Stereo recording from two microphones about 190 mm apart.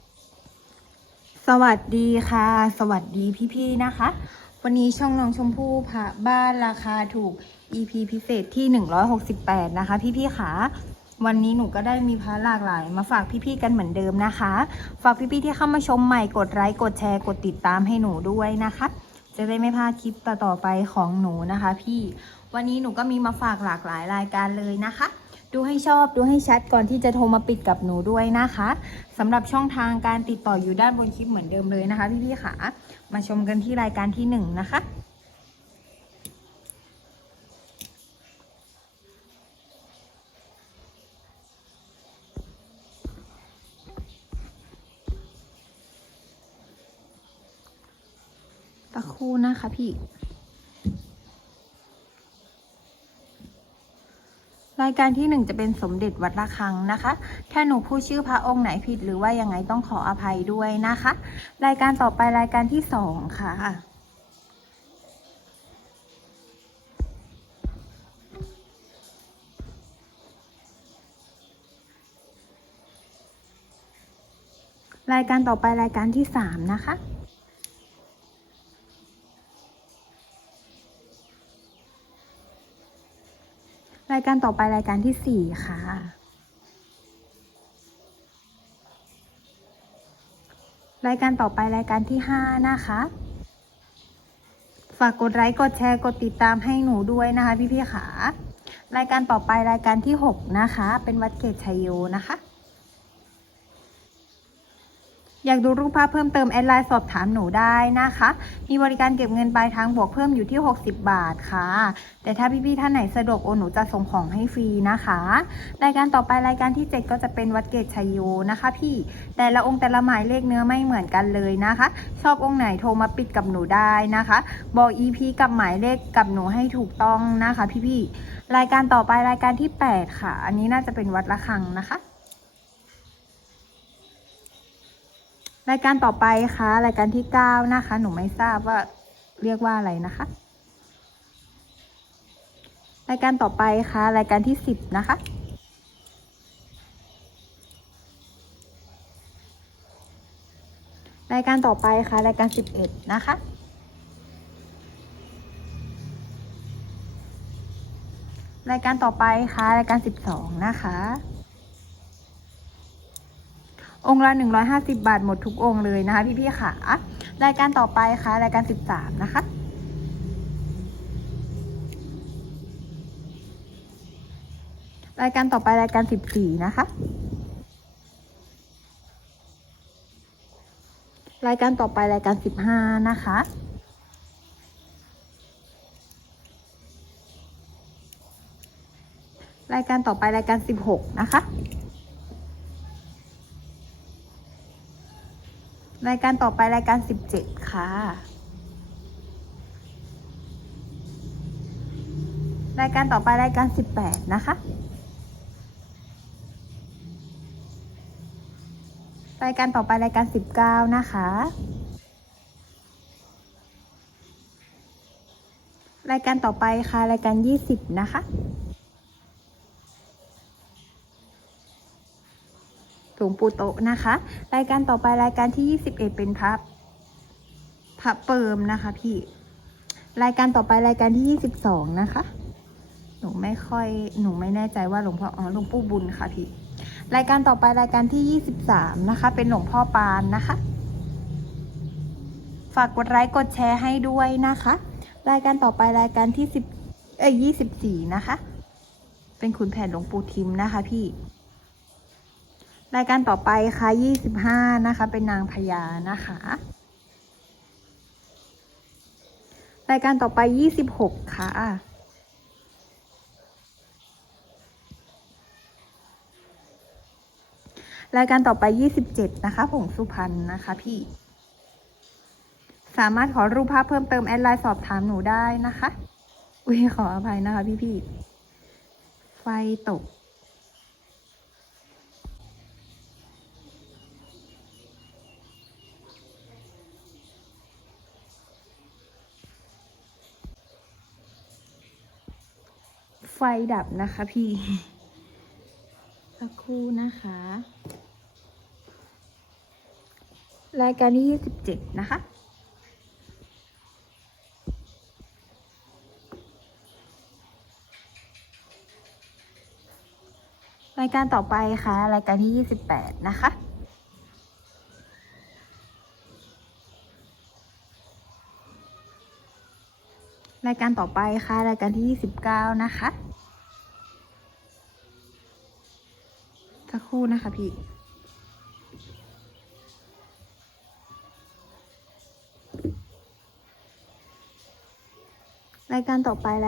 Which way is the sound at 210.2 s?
15° right (ahead or behind).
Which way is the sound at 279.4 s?
10° left (ahead or behind).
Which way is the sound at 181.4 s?
10° left (ahead or behind).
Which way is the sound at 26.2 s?
50° right (ahead or behind).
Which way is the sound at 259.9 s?
10° left (ahead or behind).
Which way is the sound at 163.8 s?
Centre (ahead or behind).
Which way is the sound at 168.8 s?
Centre (ahead or behind).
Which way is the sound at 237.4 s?
45° right (ahead or behind).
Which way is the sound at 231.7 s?
45° right (ahead or behind).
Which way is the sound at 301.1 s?
20° left (ahead or behind).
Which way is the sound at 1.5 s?
15° left (ahead or behind).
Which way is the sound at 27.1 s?
30° right (ahead or behind).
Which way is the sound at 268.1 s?
Centre (ahead or behind).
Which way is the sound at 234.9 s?
Centre (ahead or behind).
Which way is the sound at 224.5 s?
5° right (ahead or behind).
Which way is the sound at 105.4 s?
10° left (ahead or behind).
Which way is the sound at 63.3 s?
15° left (ahead or behind).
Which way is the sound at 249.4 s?
5° left (ahead or behind).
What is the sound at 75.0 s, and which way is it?
Speech, 5° left (ahead or behind).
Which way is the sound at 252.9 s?
5° left (ahead or behind).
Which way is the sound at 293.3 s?
10° right (ahead or behind).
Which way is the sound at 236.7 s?
Centre (ahead or behind).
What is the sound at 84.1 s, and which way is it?
Speech, 5° left (ahead or behind).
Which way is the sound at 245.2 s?
50° right (ahead or behind).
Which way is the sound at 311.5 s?
15° left (ahead or behind).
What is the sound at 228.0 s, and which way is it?
A woman's voice, 5° left (ahead or behind).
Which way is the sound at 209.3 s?
10° left (ahead or behind).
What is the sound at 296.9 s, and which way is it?
Speech, 35° left (ahead or behind).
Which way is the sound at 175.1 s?
10° left (ahead or behind).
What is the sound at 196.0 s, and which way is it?
A woman's voice, 5° left (ahead or behind).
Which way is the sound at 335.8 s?
Centre (ahead or behind).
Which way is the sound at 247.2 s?
50° right (ahead or behind).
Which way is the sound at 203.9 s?
15° right (ahead or behind).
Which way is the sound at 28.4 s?
Centre (ahead or behind).